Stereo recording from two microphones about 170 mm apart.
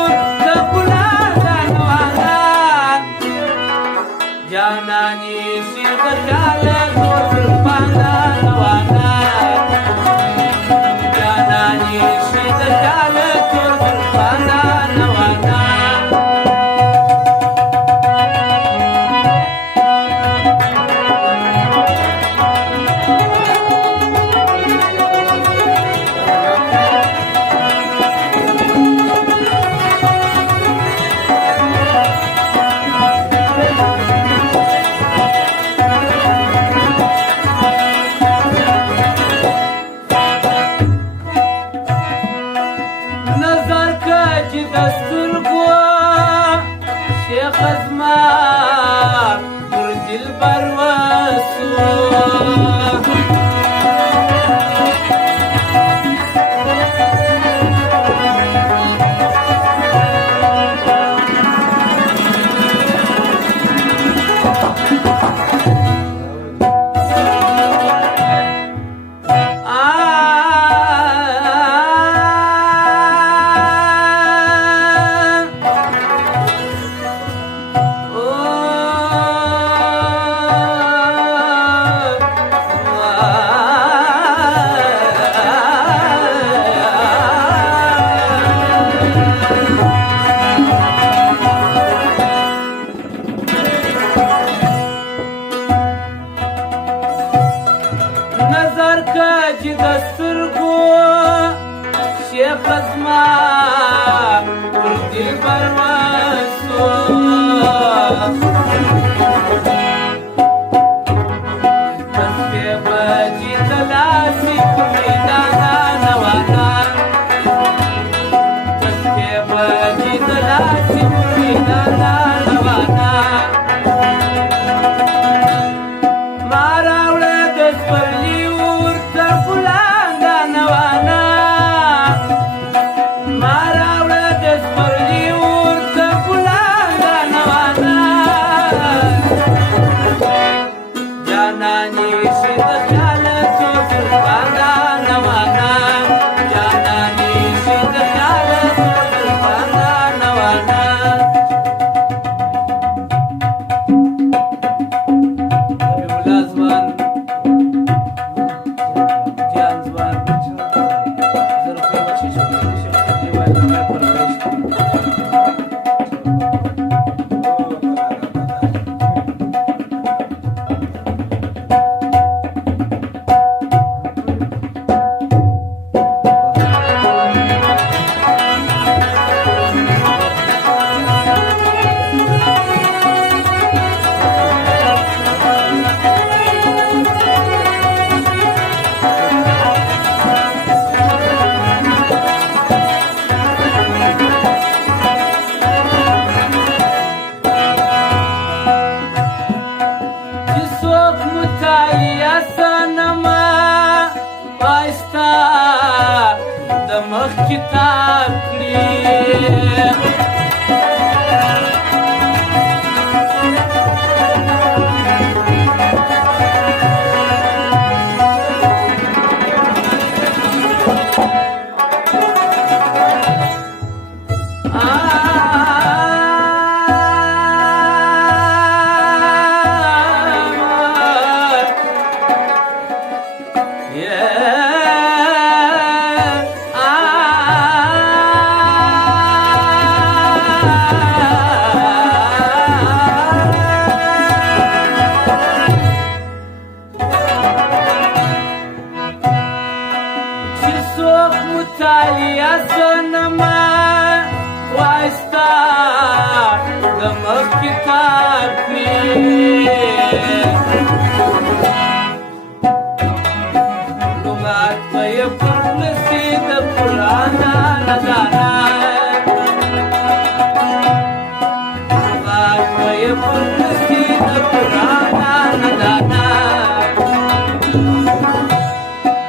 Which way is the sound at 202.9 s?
5° left (ahead or behind).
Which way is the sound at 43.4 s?
5° left (ahead or behind).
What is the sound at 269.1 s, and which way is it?
Music, 40° right (ahead or behind).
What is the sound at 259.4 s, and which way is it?
Music, 5° left (ahead or behind).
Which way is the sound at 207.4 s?
5° left (ahead or behind).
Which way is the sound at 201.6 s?
5° left (ahead or behind).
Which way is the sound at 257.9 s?
5° left (ahead or behind).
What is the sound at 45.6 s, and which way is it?
Music, 5° left (ahead or behind).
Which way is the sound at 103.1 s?
5° left (ahead or behind).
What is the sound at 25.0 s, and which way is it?
Music, 40° right (ahead or behind).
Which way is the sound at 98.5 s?
5° left (ahead or behind).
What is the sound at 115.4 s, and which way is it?
Music, 5° left (ahead or behind).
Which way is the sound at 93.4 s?
40° right (ahead or behind).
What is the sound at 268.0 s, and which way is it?
Music, 5° left (ahead or behind).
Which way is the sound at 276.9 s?
40° right (ahead or behind).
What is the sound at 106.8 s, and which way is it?
Music, 5° left (ahead or behind).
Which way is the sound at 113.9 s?
5° left (ahead or behind).